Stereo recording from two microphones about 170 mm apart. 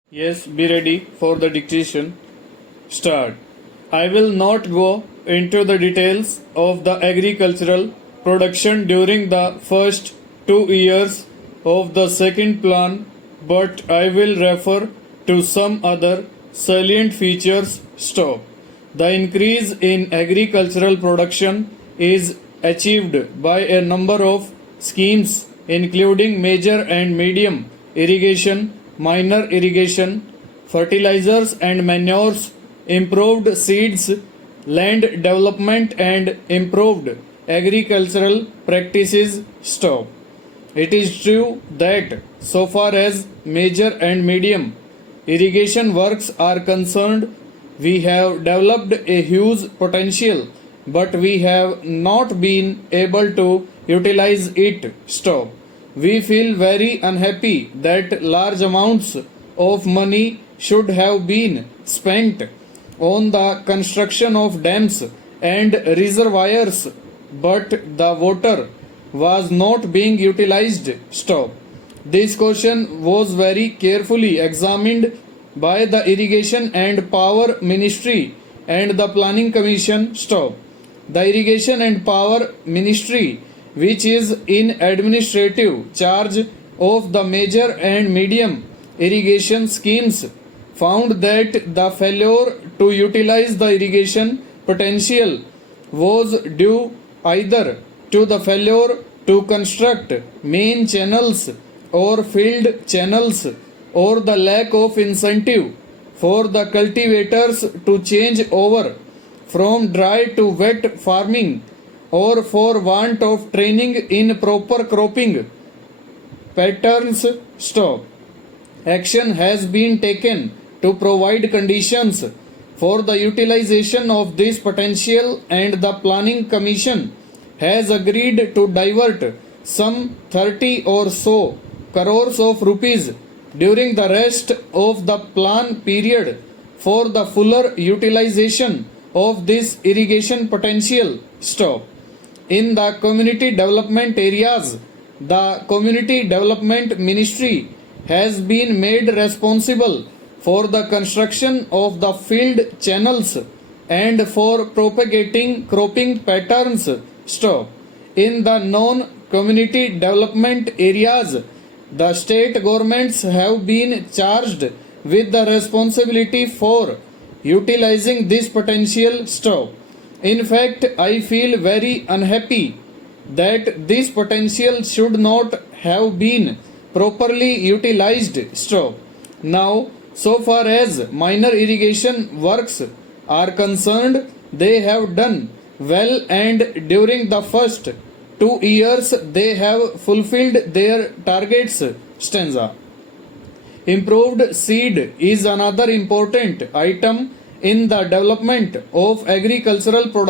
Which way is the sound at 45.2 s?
50° left (ahead or behind).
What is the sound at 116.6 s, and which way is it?
Speech, 50° left (ahead or behind).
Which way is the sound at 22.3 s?
50° left (ahead or behind).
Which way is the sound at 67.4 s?
50° left (ahead or behind).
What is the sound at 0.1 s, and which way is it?
Speech, 50° left (ahead or behind).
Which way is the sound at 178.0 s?
50° left (ahead or behind).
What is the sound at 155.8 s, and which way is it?
Speech, 50° left (ahead or behind).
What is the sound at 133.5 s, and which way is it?
Speech, 50° left (ahead or behind).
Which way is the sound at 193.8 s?
50° left (ahead or behind).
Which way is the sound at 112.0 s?
50° left (ahead or behind).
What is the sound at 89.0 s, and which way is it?
Speech, 50° left (ahead or behind).